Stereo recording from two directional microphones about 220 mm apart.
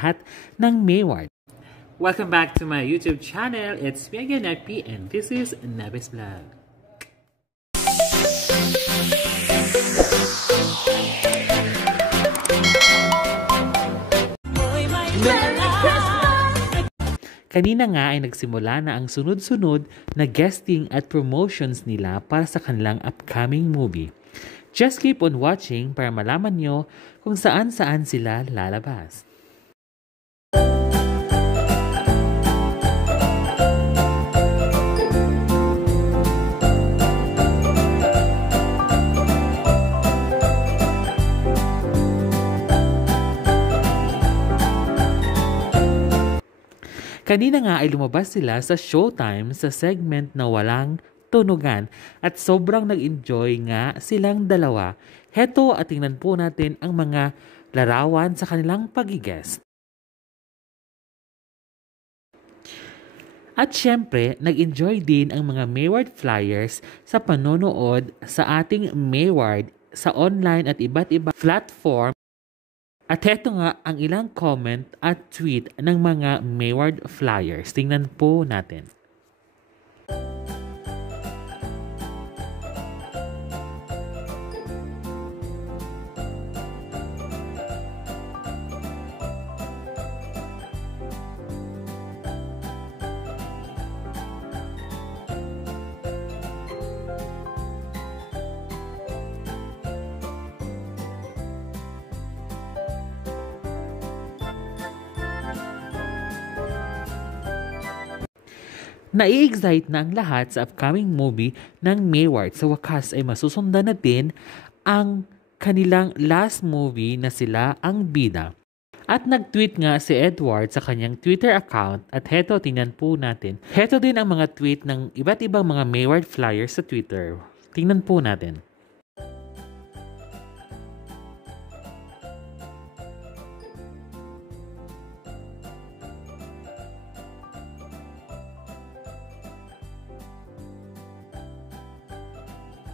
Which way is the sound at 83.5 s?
Centre (ahead or behind).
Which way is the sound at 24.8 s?
40° left (ahead or behind).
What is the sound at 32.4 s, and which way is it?
Music, centre (ahead or behind).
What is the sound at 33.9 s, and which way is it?
Jingle, centre (ahead or behind).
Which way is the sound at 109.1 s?
40° left (ahead or behind).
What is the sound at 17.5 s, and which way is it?
Speech, 40° left (ahead or behind).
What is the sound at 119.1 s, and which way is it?
Speech, 40° left (ahead or behind).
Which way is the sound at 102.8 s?
Centre (ahead or behind).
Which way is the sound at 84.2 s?
Centre (ahead or behind).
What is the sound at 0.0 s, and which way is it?
Speech, 35° left (ahead or behind).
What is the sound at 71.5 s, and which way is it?
Speech, 45° right (ahead or behind).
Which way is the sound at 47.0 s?
40° left (ahead or behind).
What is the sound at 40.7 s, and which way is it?
Music, centre (ahead or behind).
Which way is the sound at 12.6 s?
Centre (ahead or behind).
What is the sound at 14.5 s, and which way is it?
Music, centre (ahead or behind).